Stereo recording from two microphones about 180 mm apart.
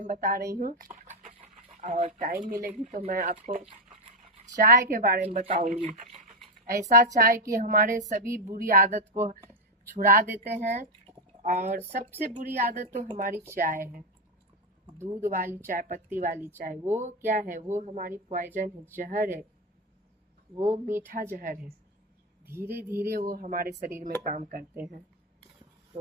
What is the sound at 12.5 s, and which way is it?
A woman's voice, 50° right (ahead or behind).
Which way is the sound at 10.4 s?
40° right (ahead or behind).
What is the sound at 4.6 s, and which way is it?
A woman's voice, 55° right (ahead or behind).